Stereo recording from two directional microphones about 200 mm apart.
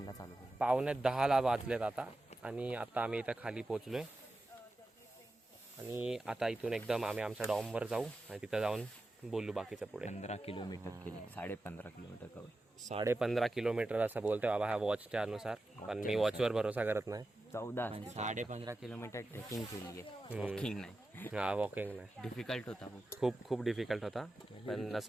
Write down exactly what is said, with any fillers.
चालू केलं. पावणे दहाला वाजलेत आता आणि आता आम्ही इथं खाली पोचलोय आणि आता इथून एकदम आम्ही आमच्या डॉमवर जाऊ आणि तिथं जाऊन बोलू बाकीचं पुढे. पंधरा किलोमीटर केले, साडे पंधरा किलोमीटर कवर. साडे पंधरा किलोमीटर असं बोलतोय बाबा ह्या वॉचच्या अनुसार, पण मी वॉचवर भरोसा करत नाही. चौदा साडे पंधरा किलोमीटर ट्रेकिंग केली आहे, वॉकिंग नाही. हा वॉकिंग नाही, डिफिकल्ट होता खूप खूप डिफिकल्ट होता, पण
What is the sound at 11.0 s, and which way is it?
Speech, 10° left (ahead or behind).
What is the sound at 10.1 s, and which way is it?
Speech, 35° left (ahead or behind).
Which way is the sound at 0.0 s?
20° left (ahead or behind).